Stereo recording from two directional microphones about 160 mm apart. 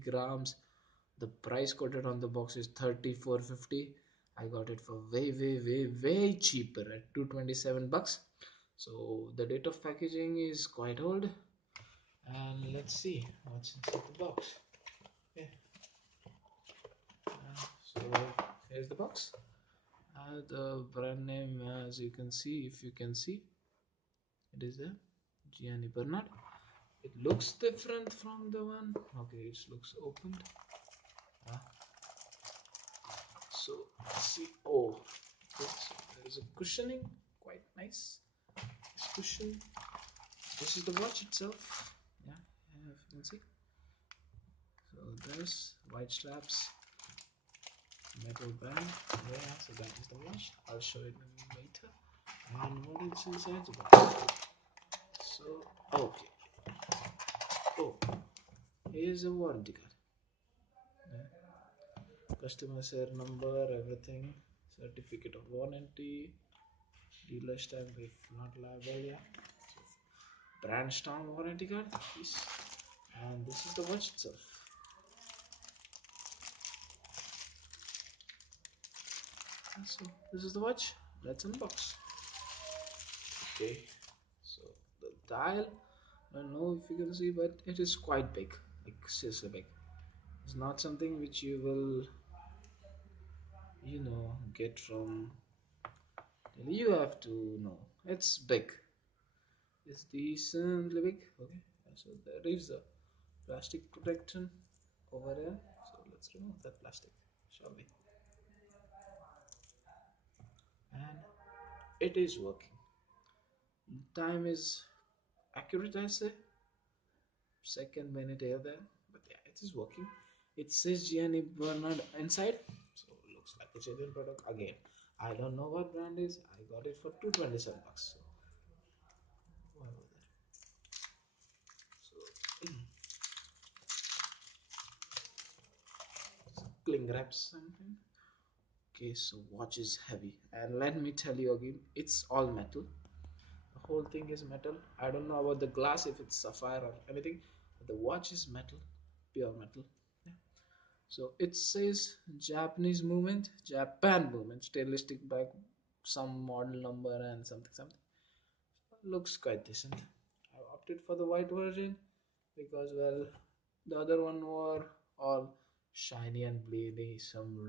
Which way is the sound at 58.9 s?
35° left (ahead or behind).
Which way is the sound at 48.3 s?
30° left (ahead or behind).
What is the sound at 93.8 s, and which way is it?
Speech, 35° left (ahead or behind).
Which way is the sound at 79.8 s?
30° left (ahead or behind).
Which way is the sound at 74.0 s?
35° left (ahead or behind).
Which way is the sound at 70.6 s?
35° left (ahead or behind).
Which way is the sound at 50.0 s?
35° left (ahead or behind).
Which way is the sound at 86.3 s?
30° left (ahead or behind).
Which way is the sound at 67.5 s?
40° left (ahead or behind).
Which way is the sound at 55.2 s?
35° left (ahead or behind).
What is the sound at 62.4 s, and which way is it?
Speech, 40° left (ahead or behind).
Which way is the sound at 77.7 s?
60° left (ahead or behind).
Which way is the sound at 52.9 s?
40° left (ahead or behind).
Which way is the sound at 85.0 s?
30° left (ahead or behind).